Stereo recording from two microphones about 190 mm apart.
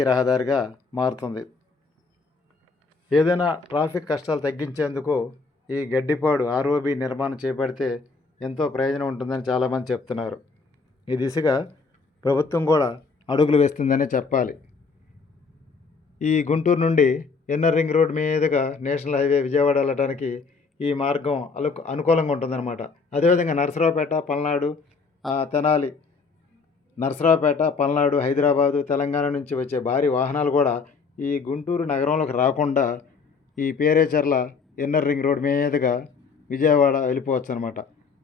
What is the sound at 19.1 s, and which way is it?
A man's voice, 35° left (ahead or behind).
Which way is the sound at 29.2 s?
35° left (ahead or behind).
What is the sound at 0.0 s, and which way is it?
Speech, 20° left (ahead or behind).